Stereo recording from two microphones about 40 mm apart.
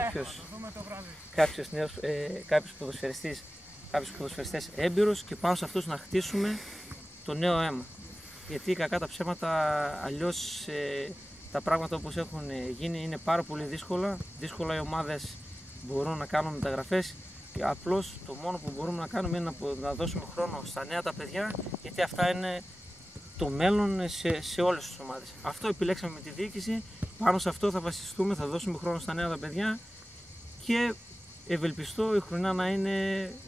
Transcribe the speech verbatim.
Κάποιος, κάποιος, νέος, ε, κάποιος ποδοσφαιριστής, κάποιους ποδοσφαιριστές έμπειρους και πάνω σε αυτούς να χτίσουμε το νέο αίμα. Γιατί κακά τα ψέματα, αλλιώς ε, τα πράγματα όπως έχουν γίνει είναι πάρα πολύ δύσκολα. Δύσκολα οι ομάδες μπορούν να κάνουν μεταγραφές και απλώς το μόνο που μπορούμε να κάνουμε είναι να, να δώσουμε χρόνο στα νέα τα παιδιά, γιατί αυτά είναι το μέλλον σε, σε όλες τις ομάδες. Αυτό επιλέξαμε με τη διοίκηση, πάνω σε αυτό θα βασιστούμε, θα δώσουμε χρόνο στα νέα τα παιδιά και ευελπιστώ η χρονιά να είναι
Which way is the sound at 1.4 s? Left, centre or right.
Centre.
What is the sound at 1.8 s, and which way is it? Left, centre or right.
Speech, centre.